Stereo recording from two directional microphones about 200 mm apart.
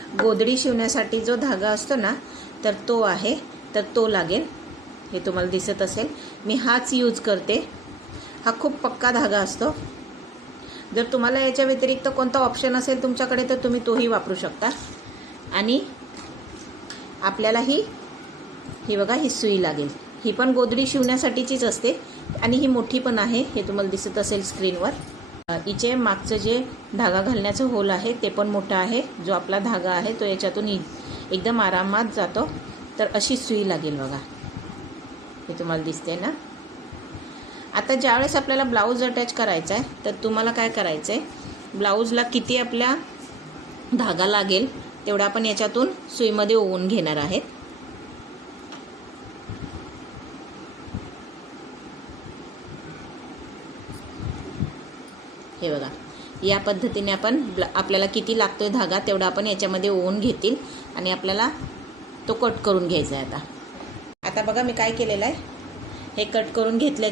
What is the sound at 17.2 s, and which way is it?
A woman's voice, 15° right (ahead or behind).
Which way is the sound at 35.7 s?
20° right (ahead or behind).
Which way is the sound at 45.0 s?
25° right (ahead or behind).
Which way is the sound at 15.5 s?
30° right (ahead or behind).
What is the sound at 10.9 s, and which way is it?
A woman's voice, 20° right (ahead or behind).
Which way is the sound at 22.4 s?
20° right (ahead or behind).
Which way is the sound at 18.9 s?
20° right (ahead or behind).